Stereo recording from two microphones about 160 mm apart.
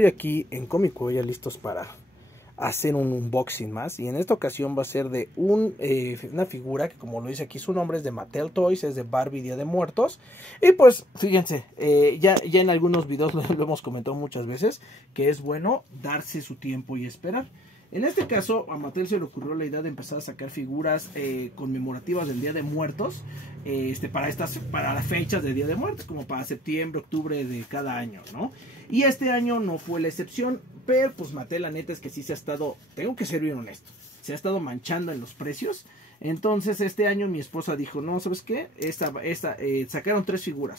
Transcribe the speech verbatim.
Estoy aquí en Comic-Cubo ya listos para hacer un unboxing más, y en esta ocasión va a ser de un, eh, una figura que, como lo dice aquí su nombre, es de Mattel Toys, es de Barbie Día de Muertos. Y pues fíjense, eh, ya, ya en algunos videos lo, lo hemos comentado muchas veces, que es bueno darse su tiempo y esperar. En este caso a Mattel se le ocurrió la idea de empezar a sacar figuras eh, conmemorativas del Día de Muertos, eh, este, para, estas, para las fechas del Día de Muertos, como para septiembre, octubre de cada año, ¿no? Y este año no fue la excepción, pero pues Mattel, la neta es que sí se ha estado, tengo que ser bien honesto, se ha estado manchando en los precios. Entonces este año mi esposa dijo, no, ¿sabes qué? Esta, esta, eh, sacaron tres figuras,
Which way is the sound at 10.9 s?
30° left (ahead or behind).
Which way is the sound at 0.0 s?
10° left (ahead or behind).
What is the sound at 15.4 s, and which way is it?
Speech, 70° left (ahead or behind).